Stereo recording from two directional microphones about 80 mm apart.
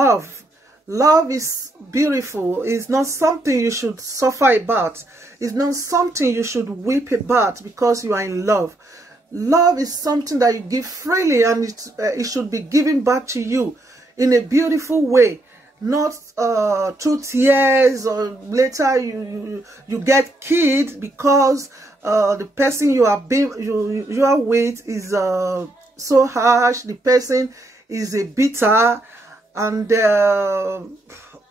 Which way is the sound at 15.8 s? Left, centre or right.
Right.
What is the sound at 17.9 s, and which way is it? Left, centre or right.
Speech, right.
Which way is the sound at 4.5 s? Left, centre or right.
Right.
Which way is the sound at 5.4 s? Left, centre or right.
Right.